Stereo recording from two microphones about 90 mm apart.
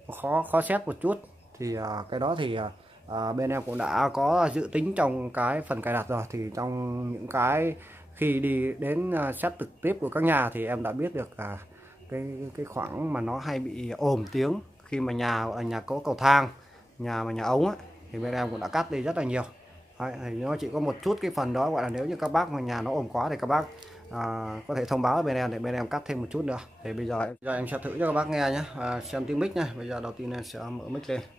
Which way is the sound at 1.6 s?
40° right (ahead or behind).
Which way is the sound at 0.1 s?
20° right (ahead or behind).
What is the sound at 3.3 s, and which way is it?
Speech, 30° right (ahead or behind).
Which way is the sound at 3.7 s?
5° right (ahead or behind).